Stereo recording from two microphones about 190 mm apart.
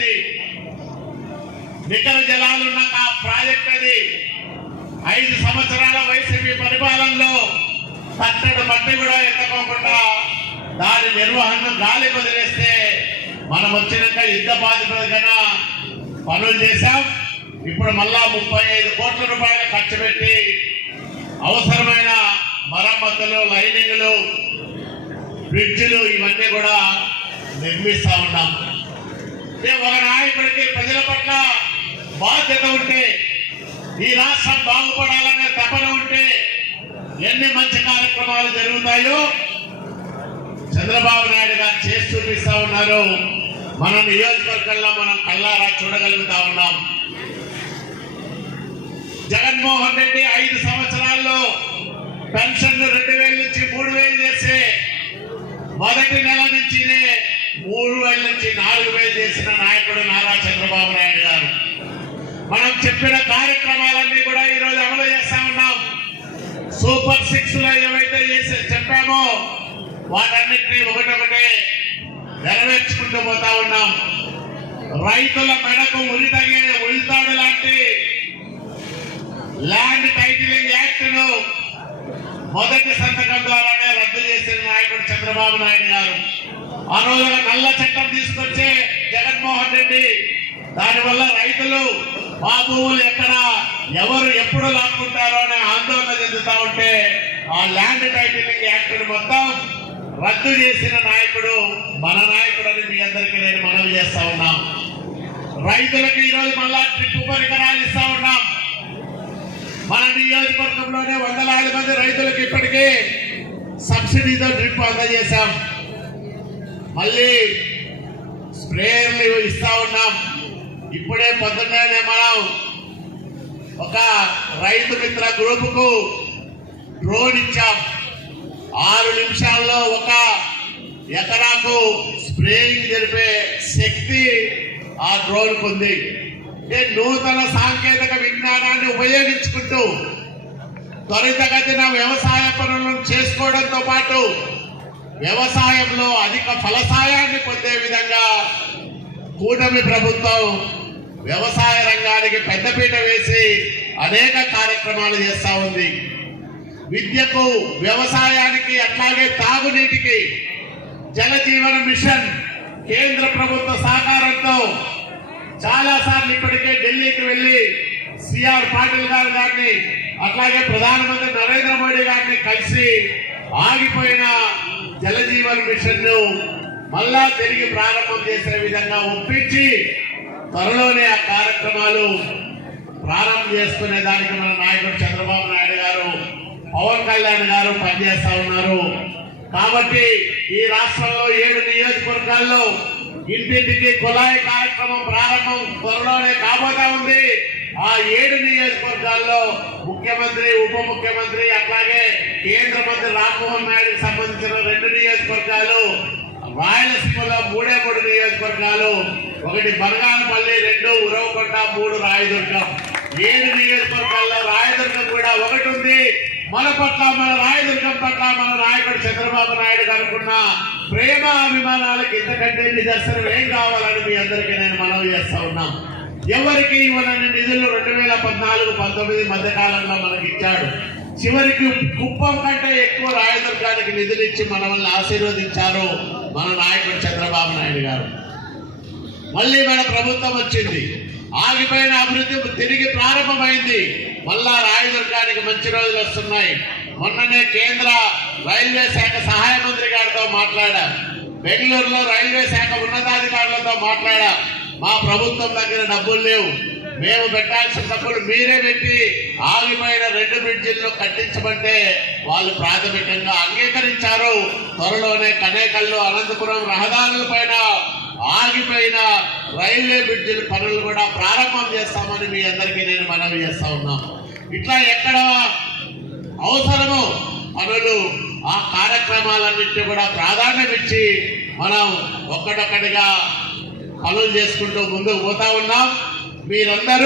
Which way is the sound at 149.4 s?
55° left (ahead or behind).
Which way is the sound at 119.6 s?
50° left (ahead or behind).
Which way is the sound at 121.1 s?
50° left (ahead or behind).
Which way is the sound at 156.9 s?
55° left (ahead or behind).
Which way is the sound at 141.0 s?
50° left (ahead or behind).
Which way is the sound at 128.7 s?
50° left (ahead or behind).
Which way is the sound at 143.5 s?
55° left (ahead or behind).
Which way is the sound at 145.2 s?
50° left (ahead or behind).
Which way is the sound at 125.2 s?
50° left (ahead or behind).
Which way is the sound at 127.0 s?
55° left (ahead or behind).